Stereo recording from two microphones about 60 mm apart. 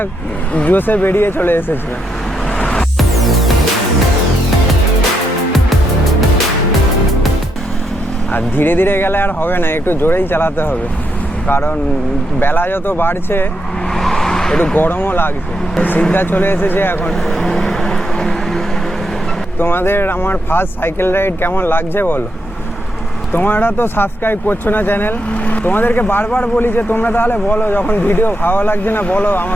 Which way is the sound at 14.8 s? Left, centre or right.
Left.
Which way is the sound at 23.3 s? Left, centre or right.
Left.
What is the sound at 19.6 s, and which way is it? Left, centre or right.
Speech, left.